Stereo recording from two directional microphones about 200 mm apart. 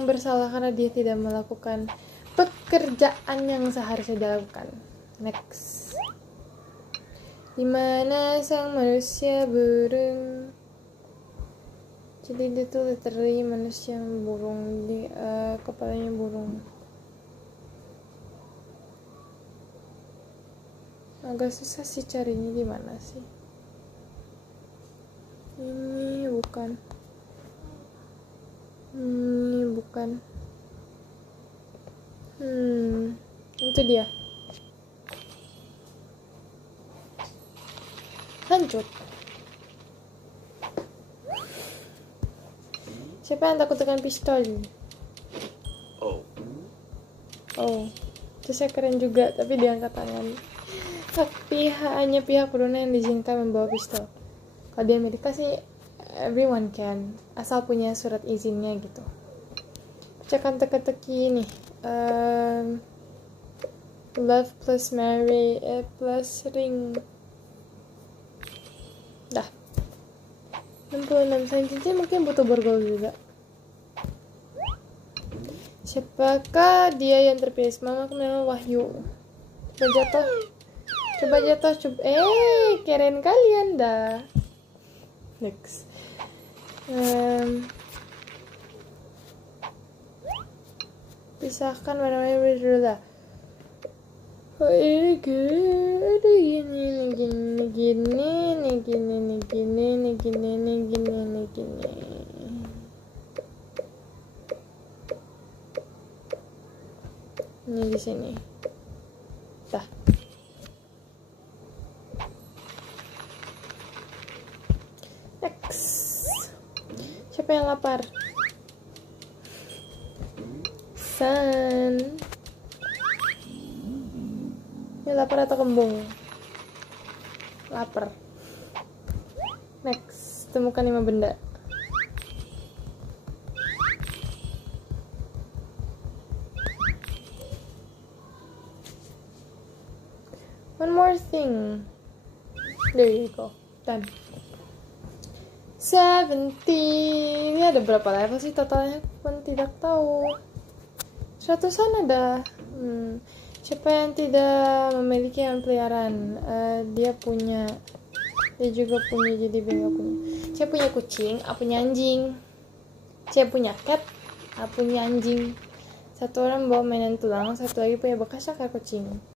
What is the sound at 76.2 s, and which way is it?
Speech, 15° left (ahead or behind).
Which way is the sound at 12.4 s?
15° left (ahead or behind).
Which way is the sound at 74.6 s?
35° right (ahead or behind).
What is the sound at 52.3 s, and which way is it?
Speech, 20° left (ahead or behind).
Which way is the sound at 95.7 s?
15° left (ahead or behind).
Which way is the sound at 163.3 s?
15° left (ahead or behind).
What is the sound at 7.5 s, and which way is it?
Female singing, 15° left (ahead or behind).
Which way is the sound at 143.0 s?
15° left (ahead or behind).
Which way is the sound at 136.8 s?
35° right (ahead or behind).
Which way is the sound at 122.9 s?
35° right (ahead or behind).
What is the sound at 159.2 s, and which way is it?
Speech, 20° left (ahead or behind).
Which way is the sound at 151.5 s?
15° left (ahead or behind).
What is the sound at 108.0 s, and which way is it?
Speech, 20° left (ahead or behind).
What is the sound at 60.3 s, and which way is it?
Speech, 15° left (ahead or behind).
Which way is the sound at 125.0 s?
15° left (ahead or behind).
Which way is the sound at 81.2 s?
15° left (ahead or behind).